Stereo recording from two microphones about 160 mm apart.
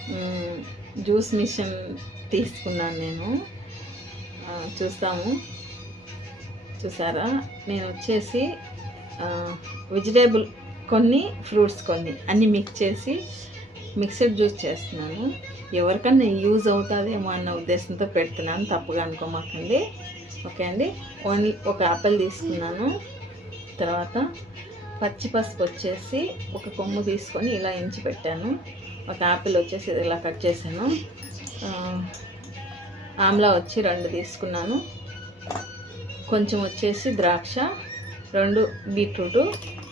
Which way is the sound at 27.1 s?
40° right (ahead or behind).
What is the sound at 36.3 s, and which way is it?
Speech, 35° right (ahead or behind).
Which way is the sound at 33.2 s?
40° right (ahead or behind).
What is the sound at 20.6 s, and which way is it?
Speech, 45° right (ahead or behind).